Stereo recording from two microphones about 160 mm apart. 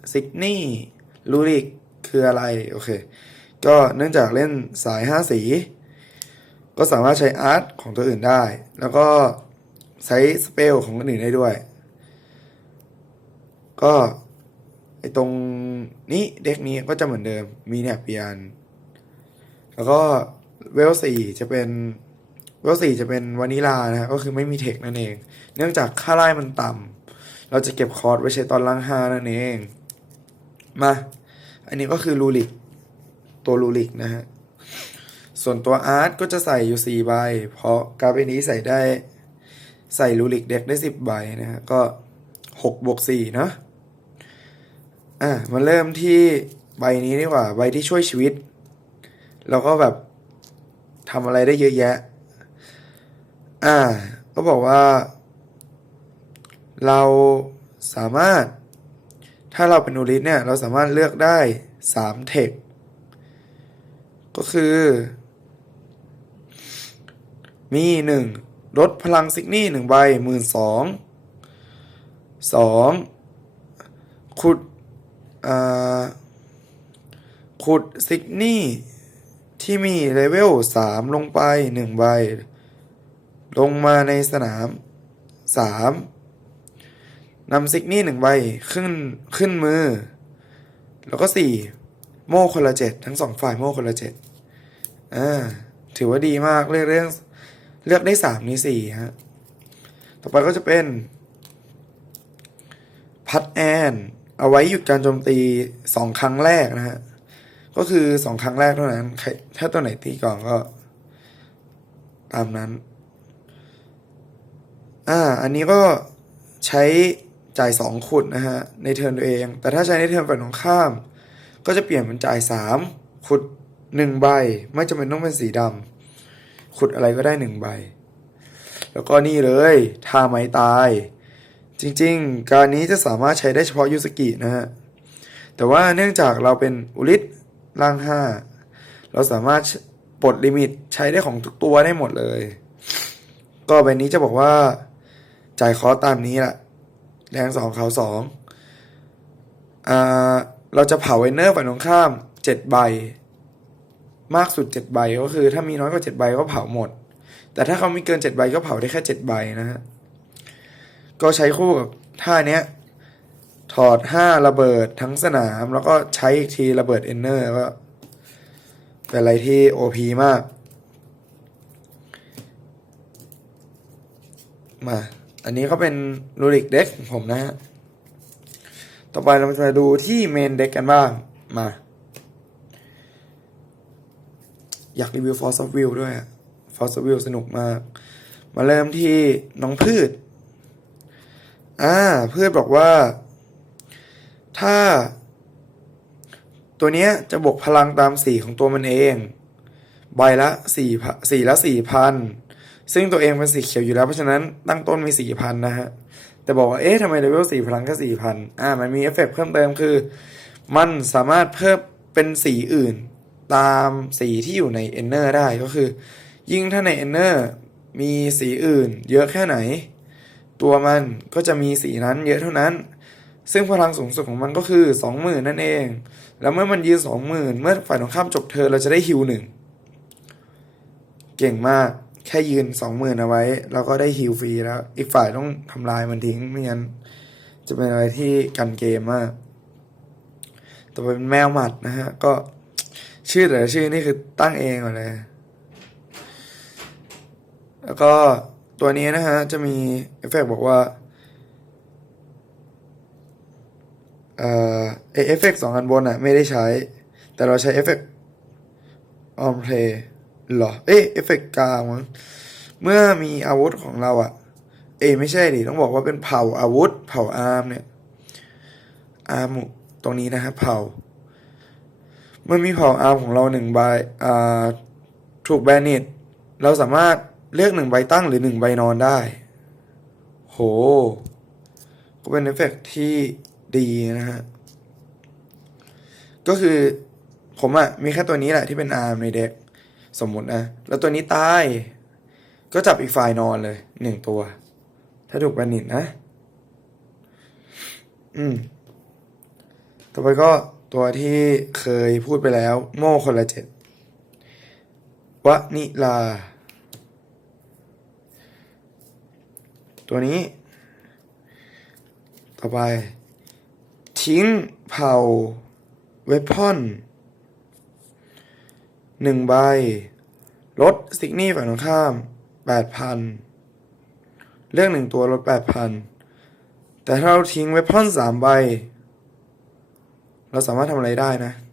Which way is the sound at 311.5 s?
Centre (ahead or behind).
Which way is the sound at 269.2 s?
Centre (ahead or behind).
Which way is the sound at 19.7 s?
Centre (ahead or behind).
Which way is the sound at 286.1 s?
Centre (ahead or behind).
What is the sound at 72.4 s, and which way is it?
Speech, centre (ahead or behind).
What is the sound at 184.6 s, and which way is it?
Speech, 25° left (ahead or behind).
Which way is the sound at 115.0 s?
Centre (ahead or behind).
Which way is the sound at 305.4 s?
5° left (ahead or behind).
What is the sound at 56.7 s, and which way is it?
Speech, centre (ahead or behind).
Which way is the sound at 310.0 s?
10° right (ahead or behind).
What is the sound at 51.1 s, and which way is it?
A man's voice, 5° right (ahead or behind).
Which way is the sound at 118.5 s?
Centre (ahead or behind).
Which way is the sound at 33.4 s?
Centre (ahead or behind).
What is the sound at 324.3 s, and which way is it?
Speech, 5° left (ahead or behind).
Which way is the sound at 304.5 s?
10° right (ahead or behind).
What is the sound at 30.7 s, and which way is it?
Speech, centre (ahead or behind).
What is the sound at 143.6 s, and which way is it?
Speech, 5° left (ahead or behind).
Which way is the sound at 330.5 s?
5° left (ahead or behind).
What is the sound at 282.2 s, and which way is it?
Speech, centre (ahead or behind).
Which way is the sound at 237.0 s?
30° right (ahead or behind).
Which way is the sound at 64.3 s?
Centre (ahead or behind).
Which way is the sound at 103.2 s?
Centre (ahead or behind).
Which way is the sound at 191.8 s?
Centre (ahead or behind).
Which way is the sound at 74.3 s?
Centre (ahead or behind).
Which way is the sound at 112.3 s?
Centre (ahead or behind).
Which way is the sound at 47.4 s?
Centre (ahead or behind).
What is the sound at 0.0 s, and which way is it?
A man's voice, 5° left (ahead or behind).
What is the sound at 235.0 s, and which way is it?
Speech, centre (ahead or behind).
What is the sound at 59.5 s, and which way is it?
A man's voice, centre (ahead or behind).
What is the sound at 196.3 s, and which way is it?
Speech, centre (ahead or behind).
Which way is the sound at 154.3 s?
5° right (ahead or behind).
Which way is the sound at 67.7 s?
Centre (ahead or behind).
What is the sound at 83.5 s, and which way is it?
Speech, 5° left (ahead or behind).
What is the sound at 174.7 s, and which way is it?
Speech, centre (ahead or behind).